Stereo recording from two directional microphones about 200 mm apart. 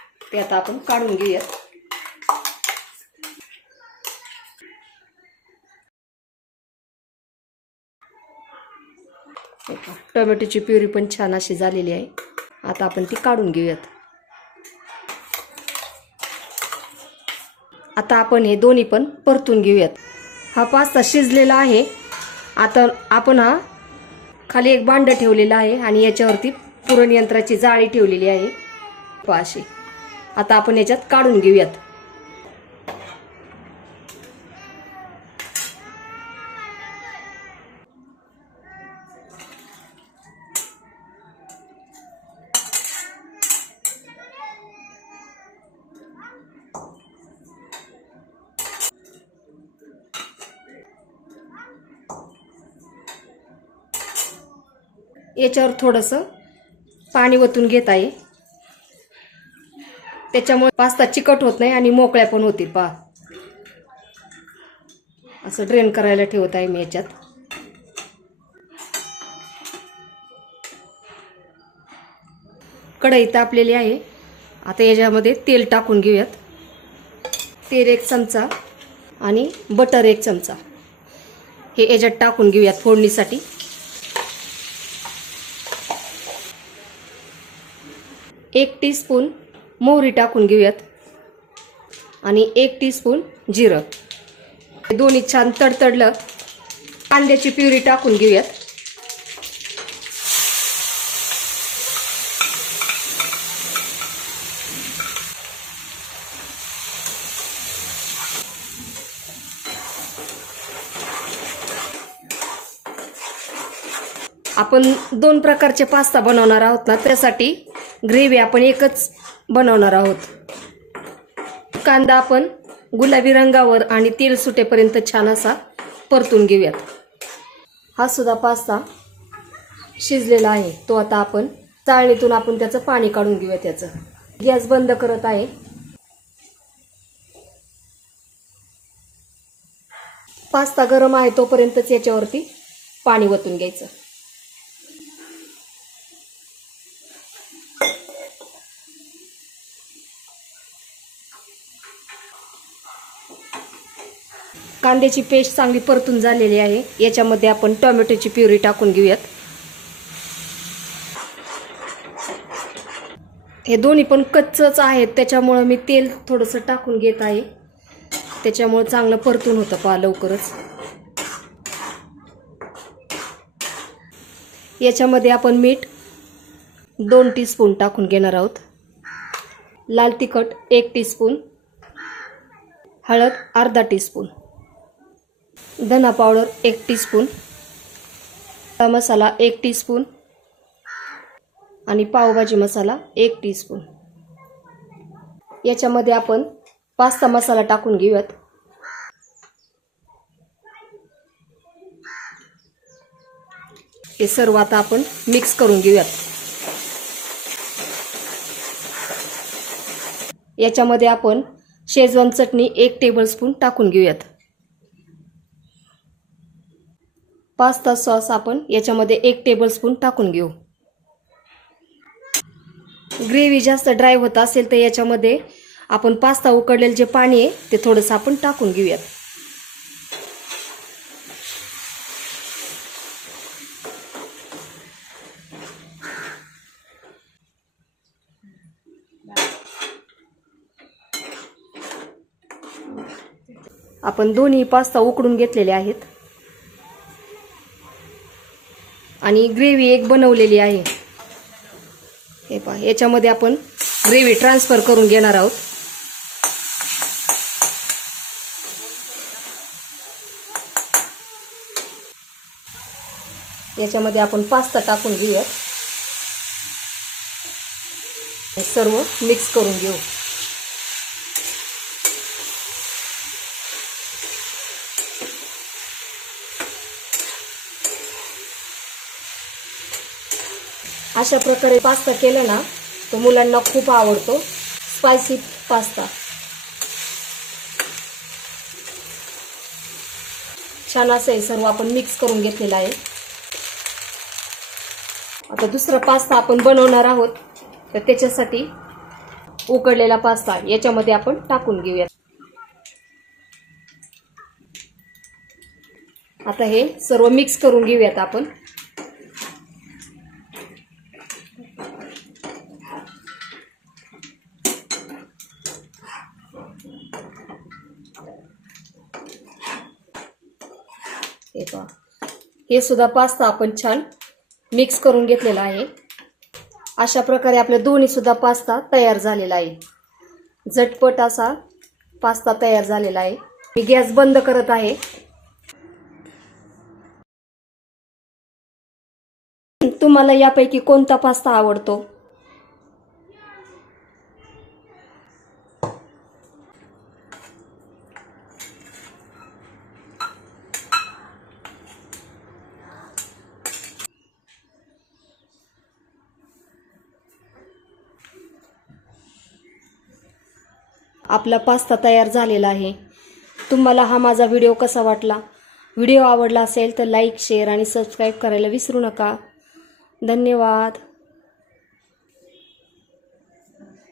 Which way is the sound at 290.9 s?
30° right (ahead or behind).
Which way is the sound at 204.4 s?
55° right (ahead or behind).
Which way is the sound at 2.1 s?
10° left (ahead or behind).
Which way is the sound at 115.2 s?
50° right (ahead or behind).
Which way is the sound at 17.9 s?
50° left (ahead or behind).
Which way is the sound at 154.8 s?
30° right (ahead or behind).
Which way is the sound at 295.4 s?
30° right (ahead or behind).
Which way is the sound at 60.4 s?
45° left (ahead or behind).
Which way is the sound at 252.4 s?
35° right (ahead or behind).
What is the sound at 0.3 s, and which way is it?
A woman's voice, 55° left (ahead or behind).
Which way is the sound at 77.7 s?
55° right (ahead or behind).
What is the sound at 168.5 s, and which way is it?
A woman's voice, 45° right (ahead or behind).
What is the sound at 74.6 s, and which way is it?
A woman's voice, 55° right (ahead or behind).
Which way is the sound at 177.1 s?
35° right (ahead or behind).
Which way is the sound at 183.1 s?
30° right (ahead or behind).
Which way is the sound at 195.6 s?
20° right (ahead or behind).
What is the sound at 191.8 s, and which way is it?
A woman's voice, 35° right (ahead or behind).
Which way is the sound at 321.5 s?
30° right (ahead or behind).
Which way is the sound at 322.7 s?
30° right (ahead or behind).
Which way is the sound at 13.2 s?
45° left (ahead or behind).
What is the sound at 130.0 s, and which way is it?
A woman's voice, 20° right (ahead or behind).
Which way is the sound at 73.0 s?
40° right (ahead or behind).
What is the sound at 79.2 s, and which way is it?
A woman's voice, 35° right (ahead or behind).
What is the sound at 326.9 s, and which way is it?
A woman's voice, 25° right (ahead or behind).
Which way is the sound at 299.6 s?
20° right (ahead or behind).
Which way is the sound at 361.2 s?
35° left (ahead or behind).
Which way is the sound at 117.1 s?
45° right (ahead or behind).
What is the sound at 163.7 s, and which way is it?
A woman's voice, 40° right (ahead or behind).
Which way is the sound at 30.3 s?
45° left (ahead or behind).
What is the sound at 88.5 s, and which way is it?
A woman's voice, 30° right (ahead or behind).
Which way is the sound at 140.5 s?
15° right (ahead or behind).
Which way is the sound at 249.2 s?
45° right (ahead or behind).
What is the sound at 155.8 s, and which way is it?
Speech, 55° right (ahead or behind).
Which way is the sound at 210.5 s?
25° right (ahead or behind).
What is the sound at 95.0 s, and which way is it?
Speech, 55° right (ahead or behind).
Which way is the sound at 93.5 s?
45° right (ahead or behind).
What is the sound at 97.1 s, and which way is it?
Speech, 60° left (ahead or behind).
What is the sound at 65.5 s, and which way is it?
A woman's voice, 40° left (ahead or behind).